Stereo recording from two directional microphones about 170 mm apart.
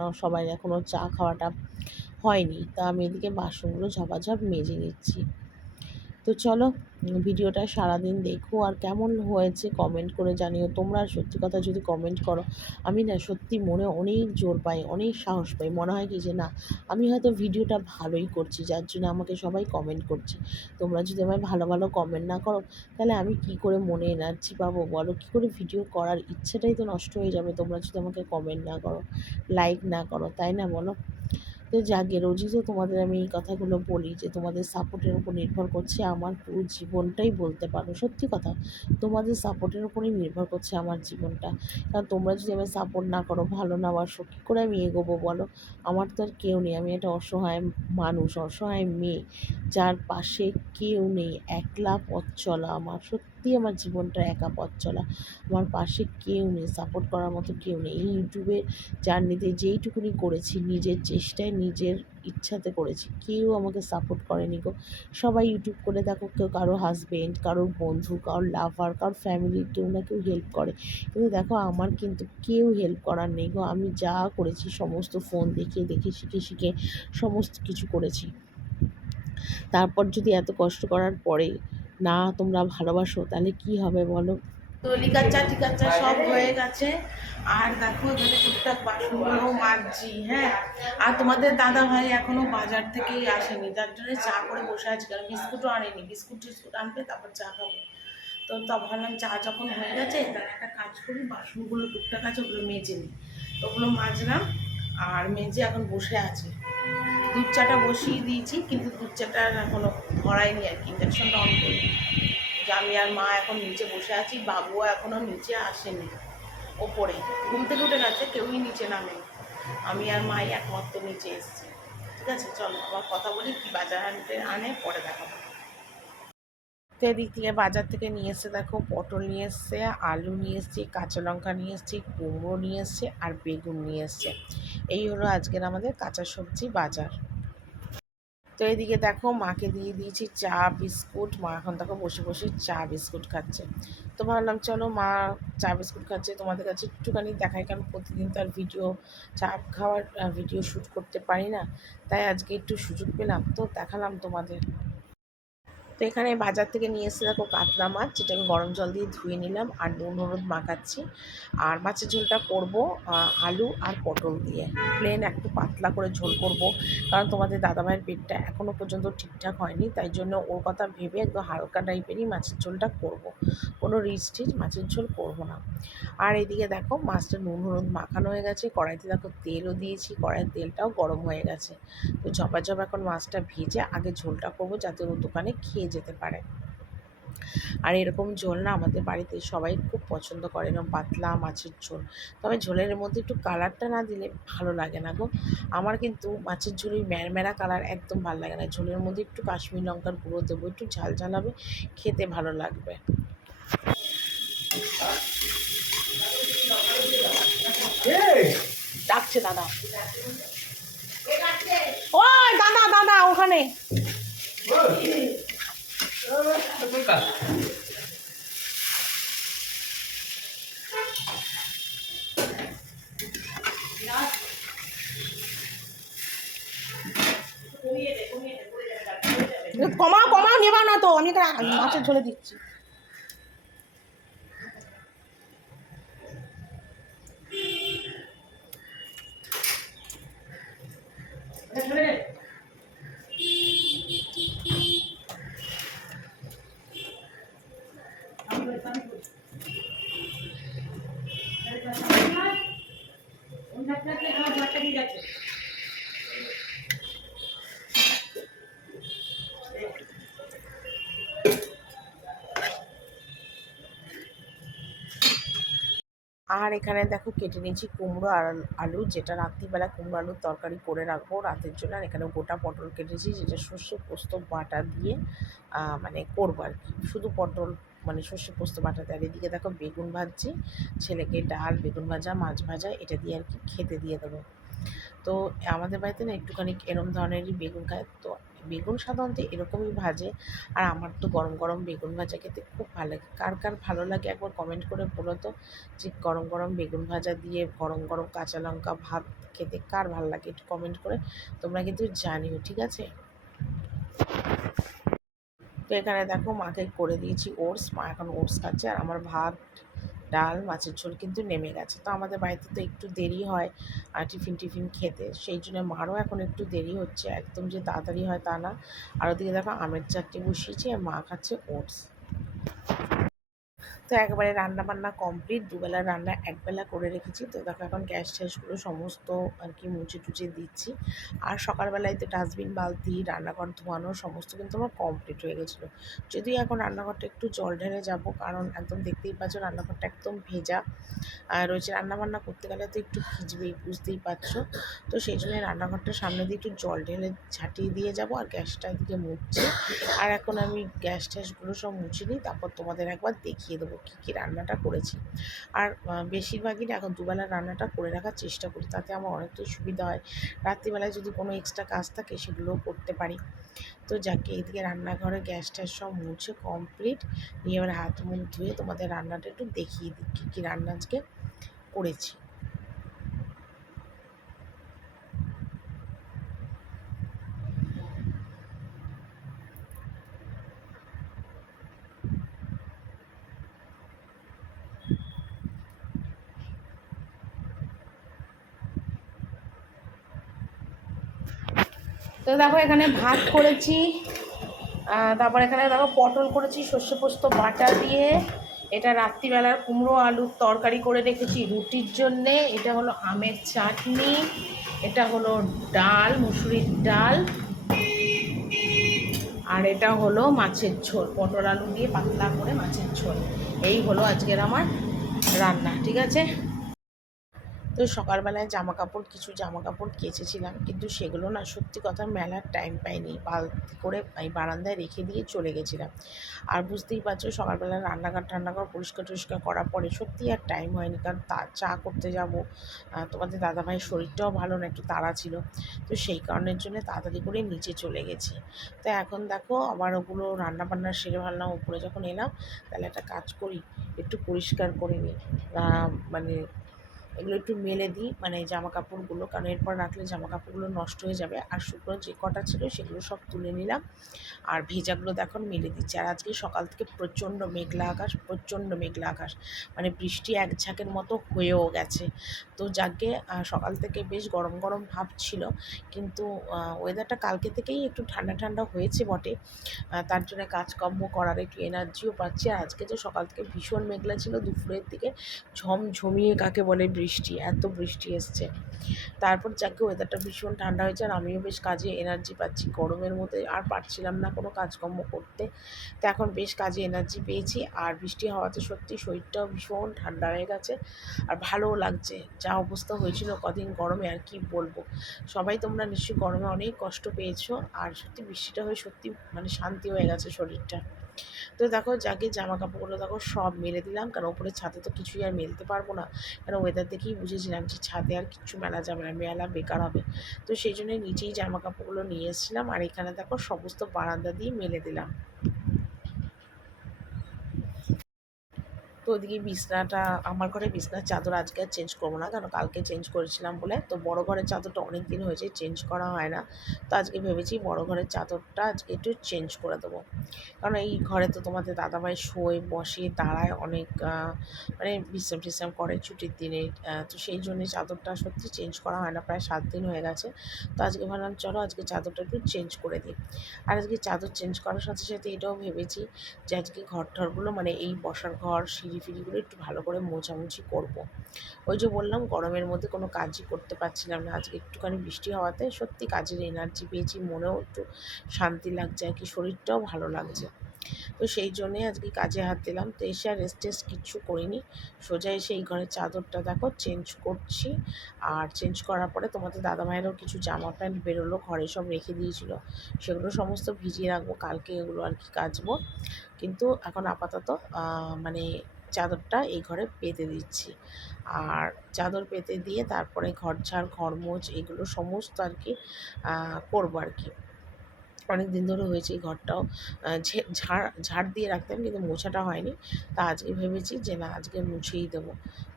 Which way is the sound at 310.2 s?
10° right (ahead or behind).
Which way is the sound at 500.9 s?
Centre (ahead or behind).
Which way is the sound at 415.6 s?
Centre (ahead or behind).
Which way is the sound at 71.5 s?
10° right (ahead or behind).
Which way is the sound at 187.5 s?
5° right (ahead or behind).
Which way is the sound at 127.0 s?
10° right (ahead or behind).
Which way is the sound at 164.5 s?
20° right (ahead or behind).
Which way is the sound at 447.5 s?
15° right (ahead or behind).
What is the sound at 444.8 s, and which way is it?
Speech, 10° left (ahead or behind).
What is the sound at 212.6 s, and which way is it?
Speech, 15° right (ahead or behind).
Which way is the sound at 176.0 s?
5° right (ahead or behind).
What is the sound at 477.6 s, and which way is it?
A woman's voice, 15° left (ahead or behind).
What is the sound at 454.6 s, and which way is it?
Speech, centre (ahead or behind).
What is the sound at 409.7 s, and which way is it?
Speech, 10° right (ahead or behind).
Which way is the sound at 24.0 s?
10° right (ahead or behind).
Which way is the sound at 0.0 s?
5° right (ahead or behind).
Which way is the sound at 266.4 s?
10° right (ahead or behind).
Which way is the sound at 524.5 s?
5° right (ahead or behind).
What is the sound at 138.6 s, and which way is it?
Speech, 10° right (ahead or behind).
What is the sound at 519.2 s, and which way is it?
Speech, 5° right (ahead or behind).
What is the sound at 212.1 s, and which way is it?
Speech, 10° left (ahead or behind).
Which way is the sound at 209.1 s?
5° right (ahead or behind).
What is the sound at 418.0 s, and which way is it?
Speech, 5° right (ahead or behind).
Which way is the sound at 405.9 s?
10° right (ahead or behind).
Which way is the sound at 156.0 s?
10° right (ahead or behind).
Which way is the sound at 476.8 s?
55° left (ahead or behind).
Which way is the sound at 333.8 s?
Centre (ahead or behind).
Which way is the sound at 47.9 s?
10° right (ahead or behind).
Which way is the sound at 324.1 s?
10° right (ahead or behind).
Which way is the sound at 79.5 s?
5° right (ahead or behind).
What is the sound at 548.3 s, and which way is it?
Speech, centre (ahead or behind).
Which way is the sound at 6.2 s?
5° right (ahead or behind).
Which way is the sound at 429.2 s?
Centre (ahead or behind).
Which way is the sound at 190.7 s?
5° right (ahead or behind).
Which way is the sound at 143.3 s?
5° right (ahead or behind).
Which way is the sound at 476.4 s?
60° left (ahead or behind).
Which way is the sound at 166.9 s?
10° right (ahead or behind).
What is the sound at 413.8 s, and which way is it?
Speech, 15° right (ahead or behind).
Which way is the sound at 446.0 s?
10° right (ahead or behind).